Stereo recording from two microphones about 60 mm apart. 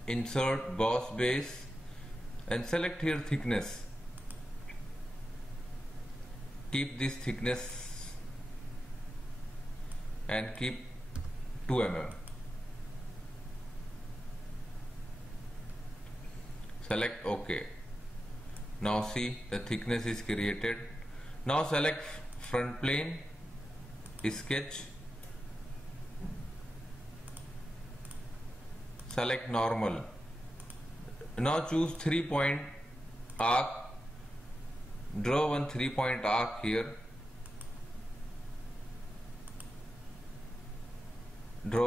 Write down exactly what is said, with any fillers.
insert boss base and select here thickness. Keep this thickness and keep two millimeters. Select OK. Now see, the thickness is created. Now select front plane, sketch, select normal. Now choose three point arc, draw one three point arc here, draw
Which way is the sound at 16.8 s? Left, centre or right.
Centre.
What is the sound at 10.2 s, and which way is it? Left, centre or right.
A man's voice, centre.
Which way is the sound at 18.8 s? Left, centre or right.
Centre.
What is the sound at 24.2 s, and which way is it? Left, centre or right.
Speech, centre.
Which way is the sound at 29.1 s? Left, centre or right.
Centre.